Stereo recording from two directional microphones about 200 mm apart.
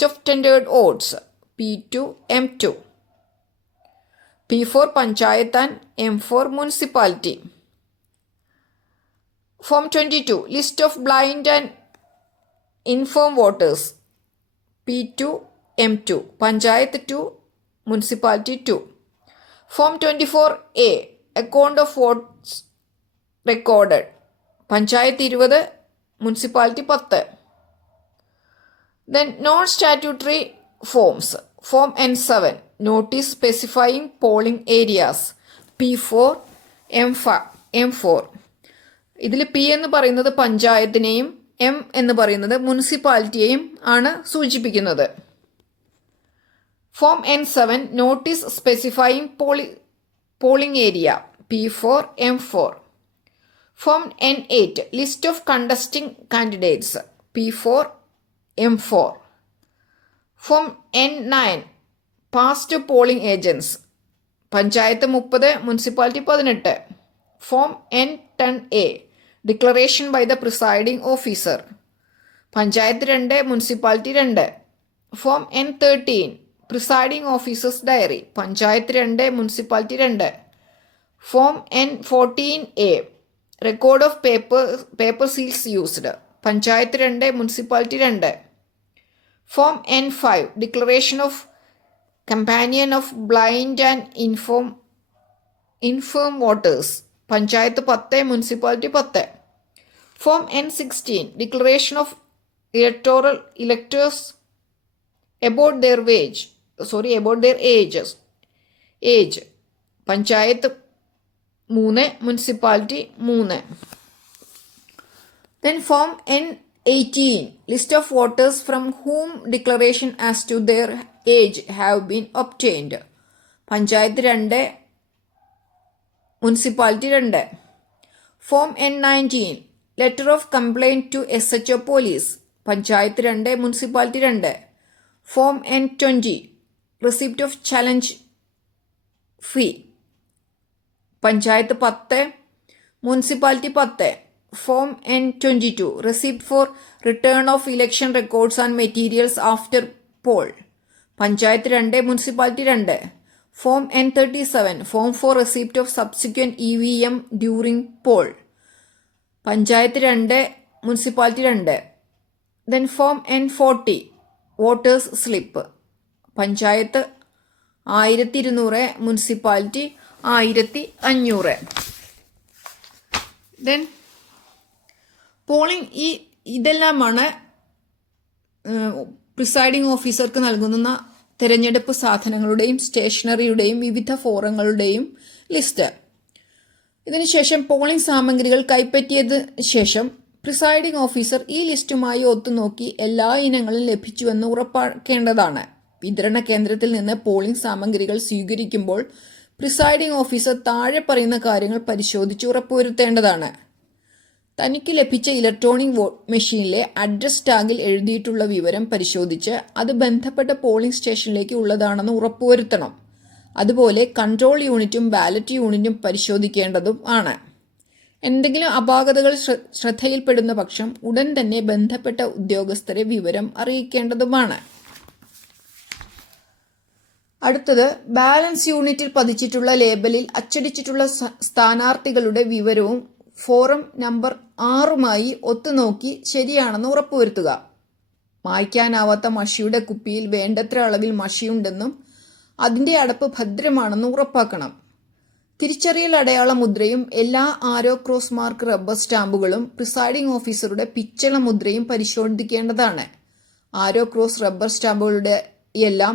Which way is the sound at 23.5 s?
20° left (ahead or behind).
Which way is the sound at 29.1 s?
25° left (ahead or behind).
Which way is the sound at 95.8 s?
20° left (ahead or behind).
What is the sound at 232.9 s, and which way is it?
A woman's voice, 15° left (ahead or behind).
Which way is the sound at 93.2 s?
20° left (ahead or behind).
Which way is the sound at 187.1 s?
20° left (ahead or behind).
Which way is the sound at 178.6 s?
30° left (ahead or behind).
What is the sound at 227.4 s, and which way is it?
A woman's voice, 20° left (ahead or behind).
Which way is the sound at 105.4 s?
25° left (ahead or behind).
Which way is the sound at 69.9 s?
20° left (ahead or behind).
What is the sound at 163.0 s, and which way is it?
Speech, 25° left (ahead or behind).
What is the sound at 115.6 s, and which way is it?
A woman's voice, 20° left (ahead or behind).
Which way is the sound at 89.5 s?
25° left (ahead or behind).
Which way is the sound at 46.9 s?
25° left (ahead or behind).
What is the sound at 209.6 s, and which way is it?
A woman's voice, 20° left (ahead or behind).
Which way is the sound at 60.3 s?
20° left (ahead or behind).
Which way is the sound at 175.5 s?
30° left (ahead or behind).